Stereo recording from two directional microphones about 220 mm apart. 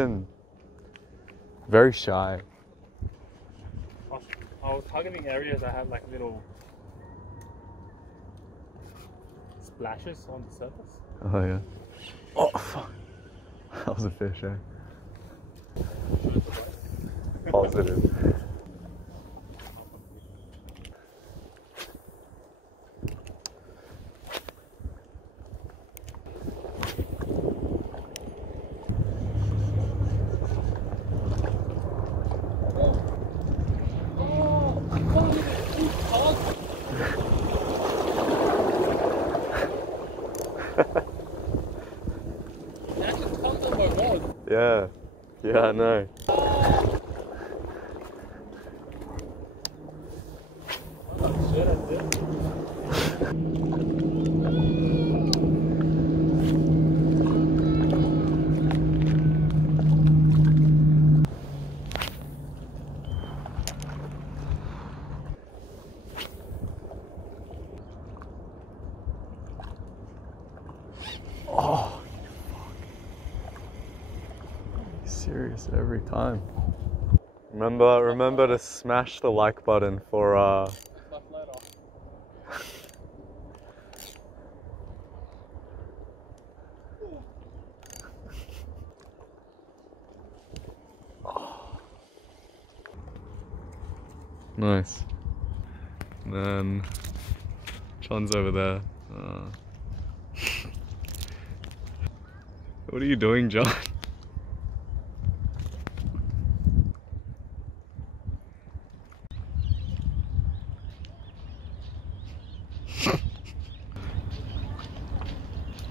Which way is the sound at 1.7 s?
10° left (ahead or behind).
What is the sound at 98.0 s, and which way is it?
Speech, centre (ahead or behind).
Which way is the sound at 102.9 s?
Centre (ahead or behind).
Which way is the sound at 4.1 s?
45° left (ahead or behind).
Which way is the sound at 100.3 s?
Centre (ahead or behind).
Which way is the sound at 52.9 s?
Centre (ahead or behind).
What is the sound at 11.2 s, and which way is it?
Speech, centre (ahead or behind).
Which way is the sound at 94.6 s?
5° right (ahead or behind).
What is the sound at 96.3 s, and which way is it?
Speech, centre (ahead or behind).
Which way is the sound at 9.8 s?
45° left (ahead or behind).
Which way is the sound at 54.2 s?
35° right (ahead or behind).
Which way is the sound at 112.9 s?
5° right (ahead or behind).